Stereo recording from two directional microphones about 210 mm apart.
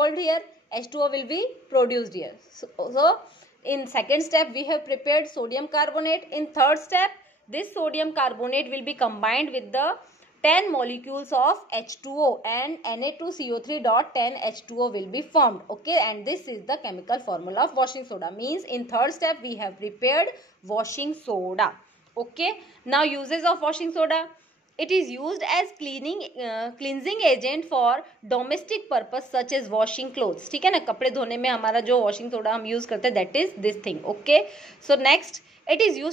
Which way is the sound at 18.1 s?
15° left (ahead or behind).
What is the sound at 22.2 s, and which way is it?
A woman's voice, centre (ahead or behind).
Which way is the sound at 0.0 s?
20° left (ahead or behind).